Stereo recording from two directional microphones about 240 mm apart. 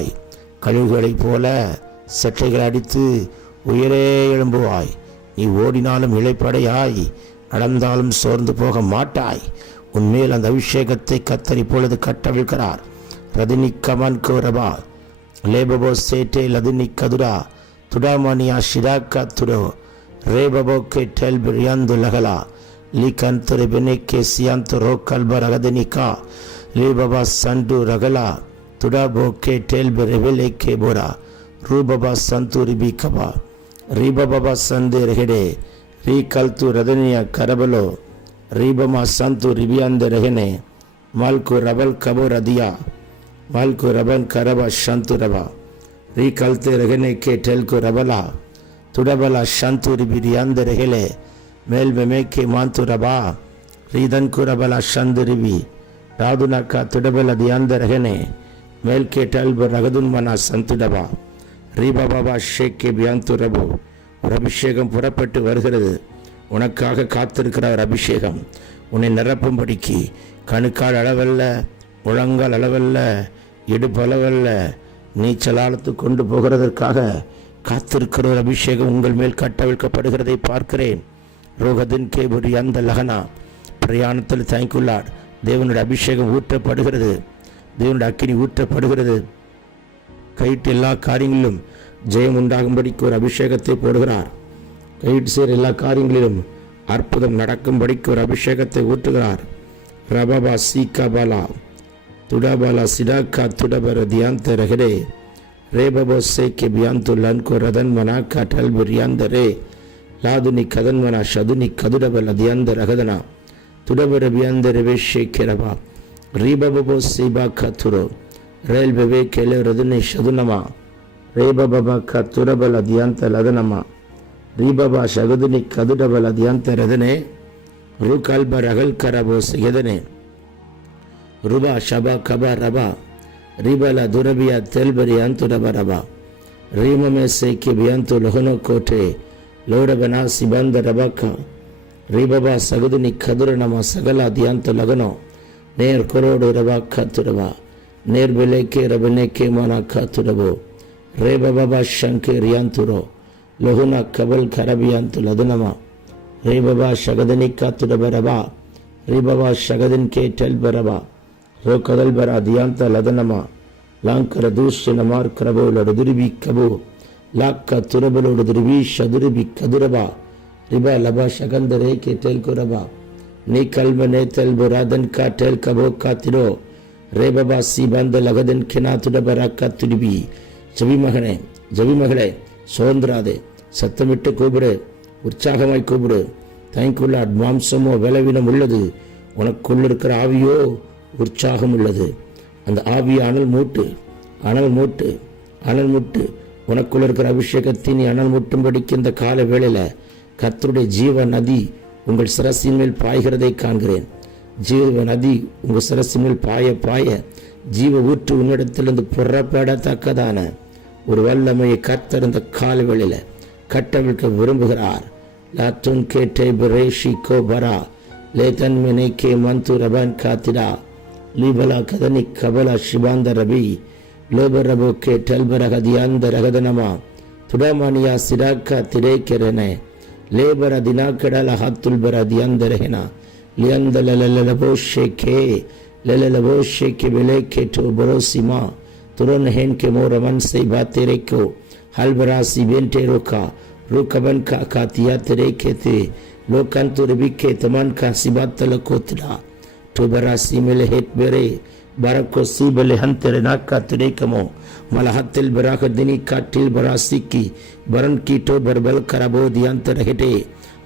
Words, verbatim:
கழுகுகளைப் போல செட்டைகள் அடித்து உயரே எழும்புவாய். நீ ஓடினாலும் இளைப்படையாய், நடந்தாலும் சோர்ந்து போக மாட்டாய். உன்மேல் அந்த அபிஷேகத்தை கர்த்தர் இப்பொழுது கட்டவிழ்கிறார். ரதினிக்கமன் கோரபா லேபபோ சேட்டே லதினிக்கதுரா துடாமணியா ஷிராக்கா துடோ ரேபபோக்கே டெல் பிரியாந்து லகலா லிகந்தொரு பெனேக்கே சியாந்து ரோக்கல்ப ரகதினிகா லேபபா சண்டு ரகலா துடாபோக்கே டெல் ரெவெலேக்கே போரா ரூபபா சந்து ரிபிகபா ரீபபா சந்து ரெஹெடே ரீ கல்து ரதனியா கரபலோ ரீபமா சந்து ரிபியாந்த ரெஹனே மால்கு ரபல் கபோ ரதியா மால்கு ரபன் கரபா சந்து ரபா ரீ கல்த்து ரெஹனே கே டெல்கு ரபலா துடபலா சந்து ரிபிரியாந்த ரெஹலே மேல் மெமேக்கே மாந்து ரபா ரீதன் குரபலா சந்து ரிபி ராதுனாக்கா துடபல தியாந்த ரெஹனே மேல் கே டல்ப ரகதுன் மனா சந்துடபா ரீபாபா ஷேக்கே பியாந்து ரபு. ஒரு அபிஷேகம் புறப்பட்டு வருகிறது. உனக்காக காத்திருக்கிற ஒரு அபிஷேகம் உன்னை நிரப்பும்படிக்கு கணுக்கால் அளவல்ல, முழங்கால் அளவல்ல, இடுப்பு அளவல்ல, நீச்சலாலத்து கொண்டு போகிறதற்காக காத்திருக்கிற ஒரு அபிஷேகம் உங்கள் மேல் கட்டவிழ்க்கப்படுகிறதை பார்க்கிறேன். ரோகதின் கேபுரி அந்த லகனா பிரயாணத்தில் தேங்க்குள்ளார். தேவனுடைய அபிஷேகம் ஊற்றப்படுகிறது. தேவனுடைய அக்கினி ஊற்றப்படுகிறது. கைட்டு எல்லா காரியங்களிலும் ஜெயம் உண்டாகும்படிக்கு ஒரு அபிஷேகத்தை போடுகிறார். கைட்டு சேர் எல்லா காரியங்களிலும் அற்புதம் நடக்கும்படிக்கு ஒரு அபிஷேகத்தை ஊற்றுகிறார். ரபபா சீகாபாலா துடாபாலா சிடாக்கா துடபர தியாந்த ரகடே ரேபபோ சேக்கே பியாந்து லன்கோ ரதன் மனாக்கா டல்பு ரியாந்த ரே லாதுனி கதன்மனா ஷதுனி கதுடபல தியாந்த ரகதனா துடபர பியாந்த ரெவே ஷேக்கே ரபா ரீபபோ சீபா கத்துரோ ரேல் பெவே கேலே ரதுனி ஷதுனமா ரேபபா கத்துரபல தியாந்த லதனமா ரீபபா ஷகுதுனி கதுடபல தியாந்த ரதனே ரு கல்ப ரகல் கரபோ சிகதனே ருபா ஷபா கபா ரபா ரீபல துரபியா தெல்பரி அந்துடப ரபா ரீமமே சேக்கே பியாந்து லொஹனோ கோட்டே லோடபனா சிபந்த ரபாக்கா ரீபபா சகுதுனி கதுரனமா சகலா தியாந்த லகனோ நேர் கொரோடு ரபா கத்துரபா நேர் பெலேக்கே ரபனேக்கே மானா கத்துரபோ ரேபபா ஷங்கே ரியாந்துரோ லொஹுனா கபல் கரபியாந்து லதுனமா ரேபபா ஷகதனி காத்துடப ரபா ரீபபா ஷகதின் கே டெல் பரபா ரோ கதல் பரா தியாந்த லதனமா லாங்கர தூஷன மார் கரபோலோடு துருபி கபோ லாக்க துரபலோடு துருபி ஷதுருபி கதுரபா ரிபா லபா ஷகந்தரே கே டெல் குரபா நீ கல்மனே தெல் புராதன் கா டெல் கபோ காத்திரோ ரேபபா சீபந்த லகதன் கினா துடபரா கத்துடிபி. ஜபி மகனே, ஜபி மகளே, சோர்ந்திராதே, சத்தமிட்டு கூப்பிடு, உற்சாகமாய் கூப்பிடு. தயங்குள்ள மாம்சமோ பலவீனம் உள்ளது, உனக்குள்ள இருக்கிற ஆவியோ உற்சாகம் உள்ளது. அந்த ஆவியை அனல் மூட்டு, அனல் மூட்டு, அனல் மூட்டு. உனக்குள்ள இருக்கிற அபிஷேகத்தை நீ அனல் மூட்டும்படிக்கு இந்த கால வேளையில கர்த்தருடைய ஜீவ நதி உங்கள் சிரசின் மேல் பாய்கிறதை காண்கிறேன். ஜீவ நதி உங்கள் சிரசின் மேல் பாய பாய ஜீவ ஊற்று உன்னிடத்திலிருந்து புறப்படத்தக்கதான ஒரு வல்லமையை கர்த்தர் இந்த கால வேளையில கட்டவிழ்க்க விரும்புகிறார். லாத்துன் கேட்டே பிரேஷி கோபரா லேதன் மெனேக்கே மந்து ரபன் காத்திடா லீபலா கதனி கபலா ஷிபாந்த ரபி லோப ரபோக்கே டல்பரகதியாந்த ரகதனமா துடமானியா சிராக்கா திரேக்கெரனே லேபர தினாக்கடல ஹத்துல் பரதியாந்த ரஹனா லியந்த லலலபோ ஷேக்கே லலலபோ ஷேக்கே விலேக்கே டோ பரோசிமா துரன் ஹேன் के मोर मन से बातें रेको हलबरासी बेंटे रोका रुकबन का कातिया तेरे के थे लोकन तो रबी के तमन का सिबात तलकोतरा तो बरासी मिले हेट बेरे बरको सी बले हंतरे नाक का तेरे कमो मलहतिल बराक दिनी काटिल बरासी की बरन की तो बरबल करबो दियांतर हेटे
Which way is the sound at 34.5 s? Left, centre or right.
Right.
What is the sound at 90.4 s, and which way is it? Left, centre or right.
A man's voice, right.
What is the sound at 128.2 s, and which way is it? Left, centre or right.
A man's voice, right.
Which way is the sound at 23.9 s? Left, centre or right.
Right.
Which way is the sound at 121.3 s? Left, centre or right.
Centre.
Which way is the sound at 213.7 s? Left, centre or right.
Right.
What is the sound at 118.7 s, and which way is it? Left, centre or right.
A man's voice, right.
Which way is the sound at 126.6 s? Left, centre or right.
Right.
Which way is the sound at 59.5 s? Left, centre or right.
Right.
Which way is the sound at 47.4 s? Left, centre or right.
Right.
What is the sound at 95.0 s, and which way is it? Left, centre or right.
A man's voice, right.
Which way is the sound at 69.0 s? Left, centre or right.
Right.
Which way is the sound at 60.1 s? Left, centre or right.
Right.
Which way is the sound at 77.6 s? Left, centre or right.
Right.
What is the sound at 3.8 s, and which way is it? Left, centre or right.
Mantra, right.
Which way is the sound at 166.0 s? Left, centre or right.
Right.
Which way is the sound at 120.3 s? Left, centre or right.
Right.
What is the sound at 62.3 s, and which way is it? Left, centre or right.
A man's voice, right.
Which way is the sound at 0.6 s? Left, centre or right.
Right.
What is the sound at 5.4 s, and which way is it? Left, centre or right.
A man's voice, right.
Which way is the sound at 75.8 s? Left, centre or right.
Centre.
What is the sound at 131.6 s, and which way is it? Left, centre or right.
A man's voice, right.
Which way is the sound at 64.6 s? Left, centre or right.
Right.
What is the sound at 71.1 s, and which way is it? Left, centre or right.
Speech, right.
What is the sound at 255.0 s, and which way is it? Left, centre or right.
A man's voice, right.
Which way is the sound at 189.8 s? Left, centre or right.
Right.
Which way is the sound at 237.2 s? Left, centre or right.
Right.